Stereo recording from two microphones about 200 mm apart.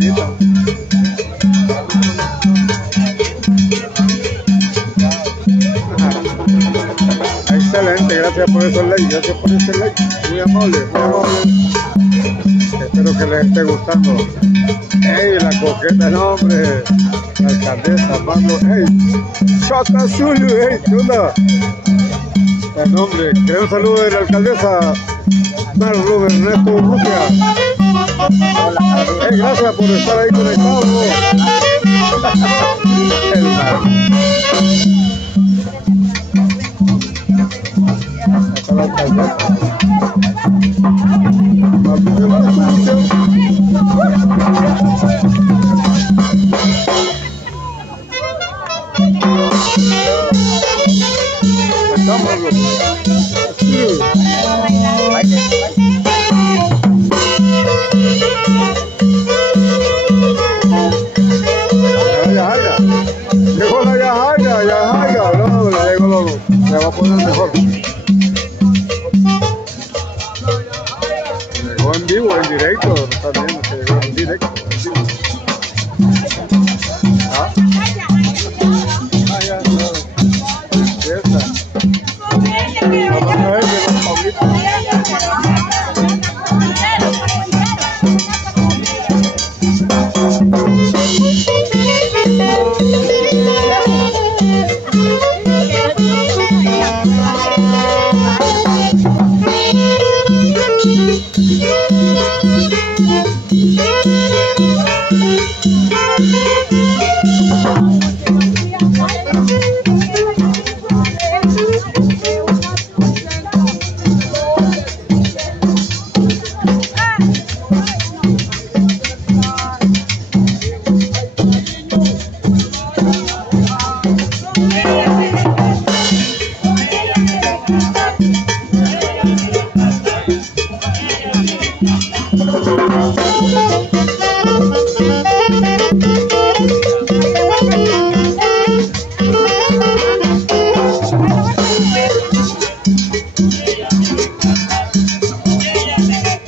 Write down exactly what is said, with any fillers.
Excelente, gracias por esos likes, gracias por ese like, muy amable, muy amable. Espero que les esté gustando. ¡Ey, la coqueta, no, hombre! La alcaldesa, Pablo, ¡ey! ¡Chata Zulu, ey! ¿Qué onda? El nombre, que un saludo de la alcaldesa Marlo Ernesto Urrutia. ¡Ey, gracias por estar ahí conectado! El mar. Acá la alcaldesa. Llegó la Yajaira, Yajaira, no, le llegó luego, se va a poner mejor. Llegó en vivo, en directo, no está viendo que llegó en directo, en vivo. ¿Ah? Ah, ya, no. Esa. Vamos a ver, llegó Paulito.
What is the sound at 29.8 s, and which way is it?
Music, centre (ahead or behind).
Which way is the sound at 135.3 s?
5° right (ahead or behind).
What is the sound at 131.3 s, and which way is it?
Music, 5° right (ahead or behind).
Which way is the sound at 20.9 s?
10° left (ahead or behind).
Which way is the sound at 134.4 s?
25° right (ahead or behind).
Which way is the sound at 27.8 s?
Centre (ahead or behind).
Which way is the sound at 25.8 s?
15° left (ahead or behind).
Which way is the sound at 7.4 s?
10° left (ahead or behind).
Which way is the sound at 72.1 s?
15° left (ahead or behind).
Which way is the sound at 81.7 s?
20° right (ahead or behind).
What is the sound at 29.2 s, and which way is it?
Music, 20° left (ahead or behind).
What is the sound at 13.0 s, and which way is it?
Music, 15° left (ahead or behind).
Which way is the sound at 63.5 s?
20° left (ahead or behind).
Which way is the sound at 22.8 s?
30° left (ahead or behind).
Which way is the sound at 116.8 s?
5° left (ahead or behind).